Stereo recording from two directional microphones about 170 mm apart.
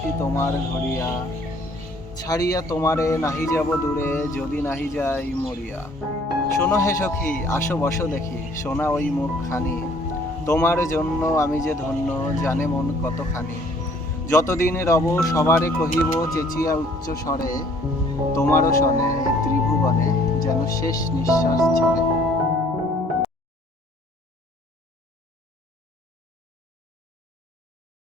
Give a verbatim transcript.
তোমার ধরিয়া, ছাড়িয়া তোমারে নাহি যাব দূরে, যদি নাহি যাই মরিয়া। শোনো হে সখী, আসো বসো দেখি, শোনা ওই মুখখানি, তোমার জন্য আমি যে ধন্য, জানে মন কতখানি। যতদিন রব সবারে কহিব চেঁচিয়া উচ্চ স্বরে, তোমারও শোনে ত্রিভুবনে যেন শেষ নিঃশ্বাস ছড়ে।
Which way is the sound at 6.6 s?
15° left (ahead or behind).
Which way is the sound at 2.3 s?
20° left (ahead or behind).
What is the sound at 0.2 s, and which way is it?
Speech, 15° left (ahead or behind).